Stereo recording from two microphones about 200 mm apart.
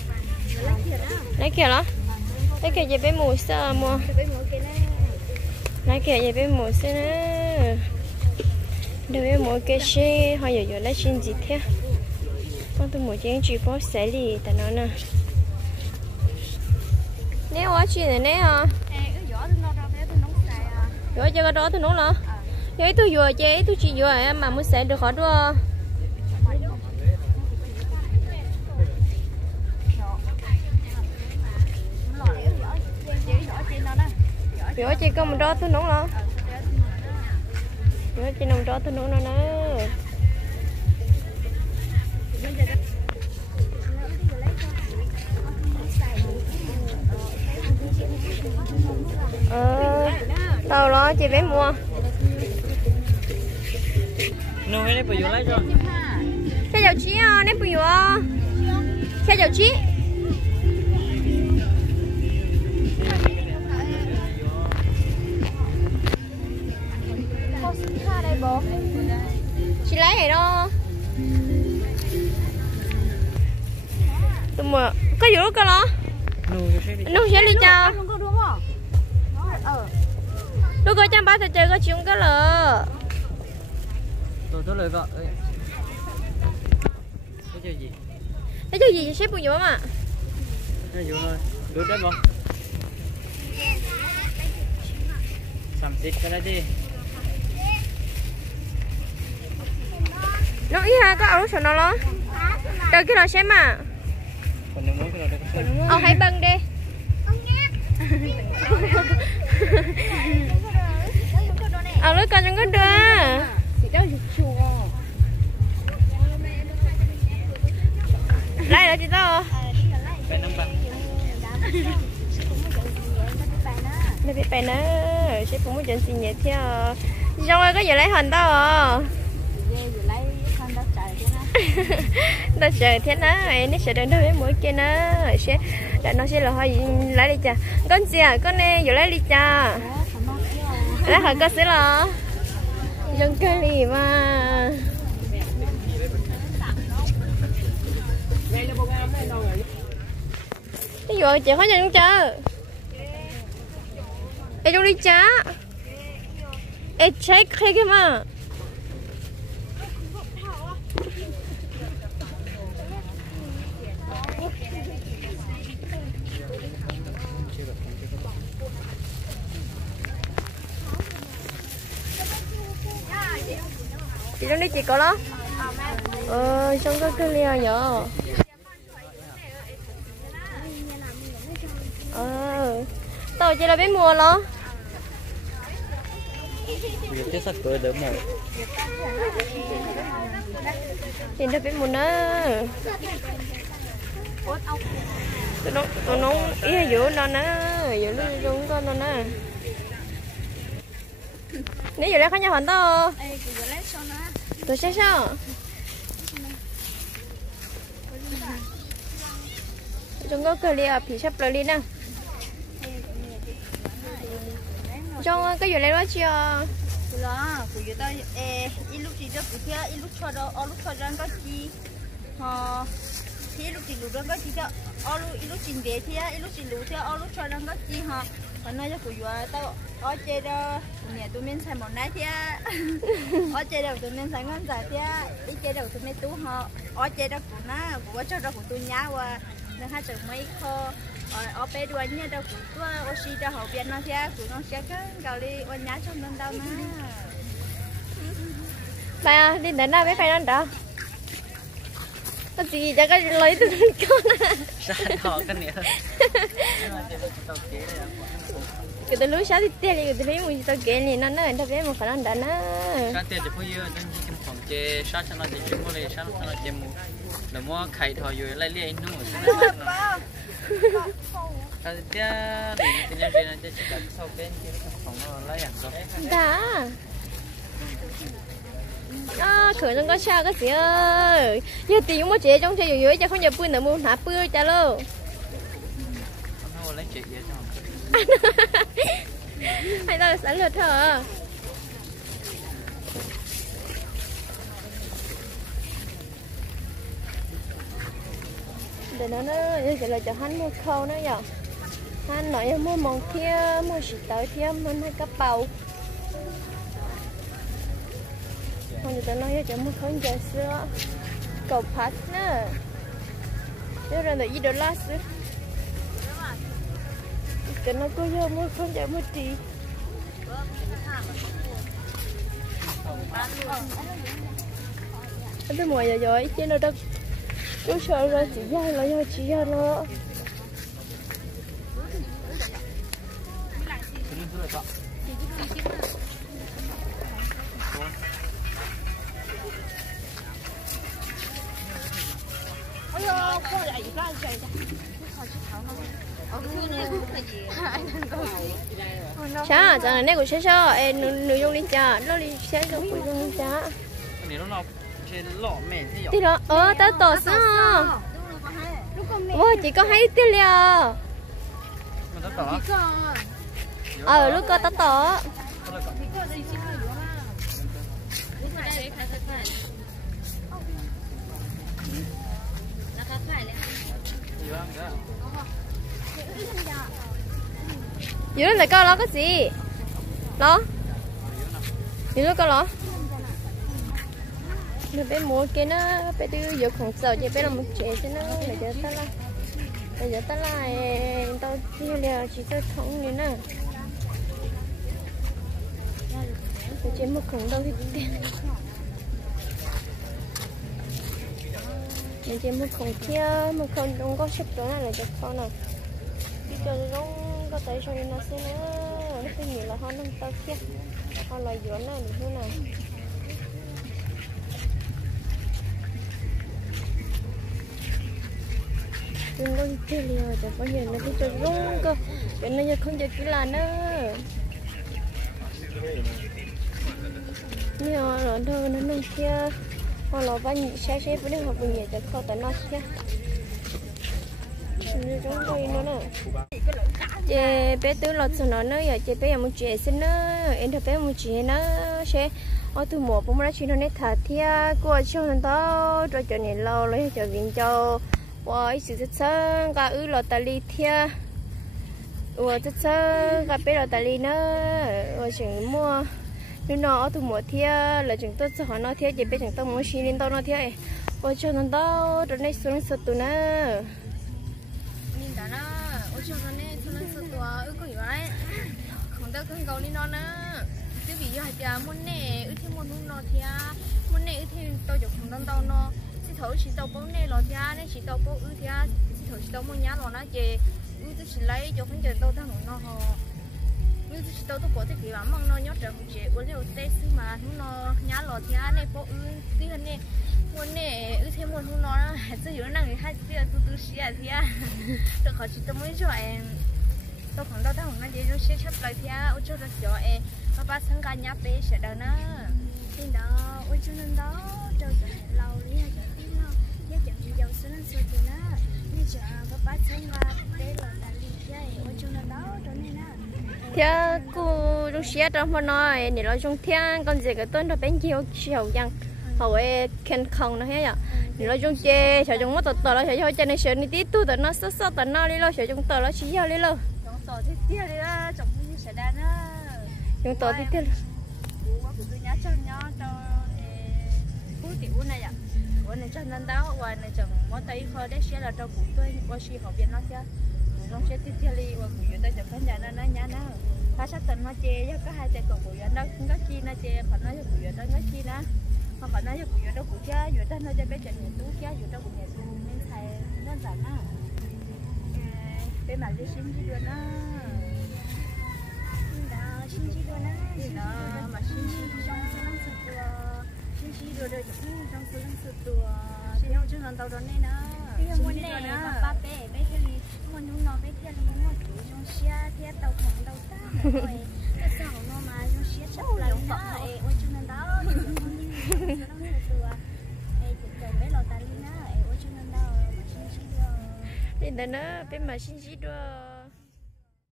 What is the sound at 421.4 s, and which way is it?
Speech, 25° right (ahead or behind).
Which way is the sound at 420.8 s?
40° right (ahead or behind).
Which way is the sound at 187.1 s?
30° left (ahead or behind).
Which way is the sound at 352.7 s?
30° right (ahead or behind).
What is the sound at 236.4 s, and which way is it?
Speech, 10° left (ahead or behind).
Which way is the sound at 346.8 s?
35° left (ahead or behind).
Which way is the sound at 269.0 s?
15° right (ahead or behind).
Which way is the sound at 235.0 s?
15° left (ahead or behind).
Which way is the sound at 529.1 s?
10° right (ahead or behind).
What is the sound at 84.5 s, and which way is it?
Speech, 85° right.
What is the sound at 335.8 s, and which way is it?
Speech, 55° left (ahead or behind).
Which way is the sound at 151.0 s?
25° right (ahead or behind).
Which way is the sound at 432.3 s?
15° right (ahead or behind).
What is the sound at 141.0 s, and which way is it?
A woman's voice, 10° right (ahead or behind).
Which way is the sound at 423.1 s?
25° right (ahead or behind).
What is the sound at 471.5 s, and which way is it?
A woman's voice, centre (ahead or behind).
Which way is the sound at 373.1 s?
35° left (ahead or behind).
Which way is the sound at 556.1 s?
10° right (ahead or behind).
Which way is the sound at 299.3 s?
25° right (ahead or behind).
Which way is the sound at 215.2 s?
20° right (ahead or behind).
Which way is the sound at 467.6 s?
5° left (ahead or behind).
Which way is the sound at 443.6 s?
15° right (ahead or behind).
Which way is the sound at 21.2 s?
25° right (ahead or behind).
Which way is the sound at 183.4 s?
30° right (ahead or behind).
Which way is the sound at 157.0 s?
30° right (ahead or behind).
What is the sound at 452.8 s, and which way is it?
Speech, 10° right (ahead or behind).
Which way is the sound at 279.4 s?
35° right (ahead or behind).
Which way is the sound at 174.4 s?
10° right (ahead or behind).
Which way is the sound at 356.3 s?
20° right (ahead or behind).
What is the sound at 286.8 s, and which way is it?
Vehicle, 5° left (ahead or behind).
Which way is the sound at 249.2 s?
20° right (ahead or behind).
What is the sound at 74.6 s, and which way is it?
Speech, 10° right (ahead or behind).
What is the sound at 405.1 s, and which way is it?
Speech, 30° right (ahead or behind).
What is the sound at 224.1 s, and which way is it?
Speech, 10° left (ahead or behind).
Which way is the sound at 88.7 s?
65° right (ahead or behind).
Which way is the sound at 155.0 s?
40° right (ahead or behind).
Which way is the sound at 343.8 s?
30° right (ahead or behind).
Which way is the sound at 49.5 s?
5° right (ahead or behind).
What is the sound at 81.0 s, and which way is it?
Speech, 70° right (ahead or behind).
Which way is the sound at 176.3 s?
5° right (ahead or behind).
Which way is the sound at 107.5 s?
40° left (ahead or behind).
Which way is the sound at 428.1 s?
35° right (ahead or behind).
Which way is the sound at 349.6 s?
25° right (ahead or behind).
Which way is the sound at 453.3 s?
20° right (ahead or behind).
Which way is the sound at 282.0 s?
30° right (ahead or behind).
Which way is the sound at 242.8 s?
Centre (ahead or behind).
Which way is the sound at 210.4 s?
15° right (ahead or behind).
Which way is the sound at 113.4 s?
45° left (ahead or behind).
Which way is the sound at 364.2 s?
20° right (ahead or behind).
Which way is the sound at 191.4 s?
Centre (ahead or behind).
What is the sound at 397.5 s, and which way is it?
Speech, 25° right (ahead or behind).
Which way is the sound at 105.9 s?
20° right (ahead or behind).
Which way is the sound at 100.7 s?
10° right (ahead or behind).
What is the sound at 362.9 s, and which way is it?
Speech, 50° right (ahead or behind).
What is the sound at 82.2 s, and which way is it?
A woman's voice, 25° right (ahead or behind).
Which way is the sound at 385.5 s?
25° right (ahead or behind).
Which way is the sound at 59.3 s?
20° right (ahead or behind).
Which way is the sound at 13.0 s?
5° right (ahead or behind).